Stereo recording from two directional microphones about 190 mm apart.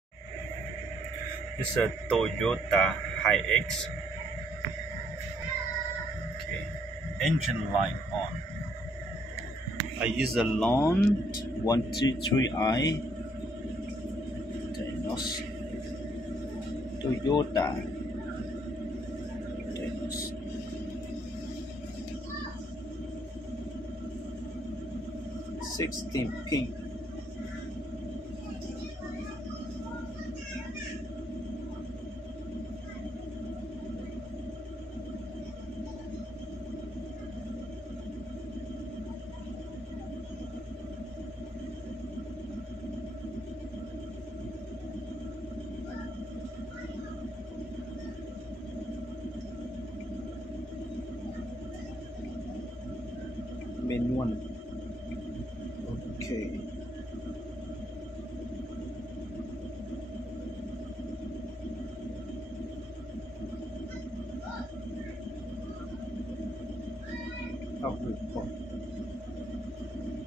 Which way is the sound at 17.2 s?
20° left (ahead or behind).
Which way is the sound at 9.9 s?
5° right (ahead or behind).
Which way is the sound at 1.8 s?
Centre (ahead or behind).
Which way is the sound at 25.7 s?
20° left (ahead or behind).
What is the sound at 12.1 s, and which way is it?
Speech, 20° left (ahead or behind).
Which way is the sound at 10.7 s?
15° left (ahead or behind).